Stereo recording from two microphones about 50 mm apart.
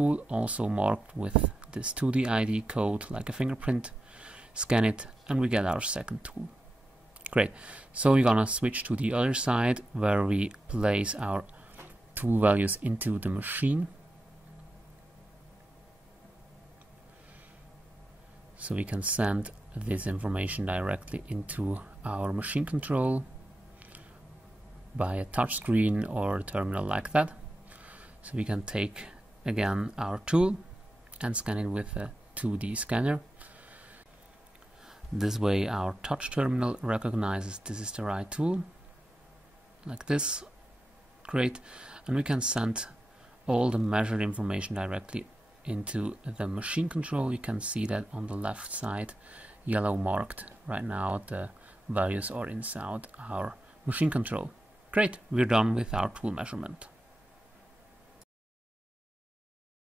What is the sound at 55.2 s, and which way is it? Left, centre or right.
Speech, centre.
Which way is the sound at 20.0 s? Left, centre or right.
Right.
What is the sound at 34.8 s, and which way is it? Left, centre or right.
Speech, centre.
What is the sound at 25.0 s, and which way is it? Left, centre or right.
Speech, right.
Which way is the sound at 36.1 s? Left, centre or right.
Right.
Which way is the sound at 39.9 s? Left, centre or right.
Centre.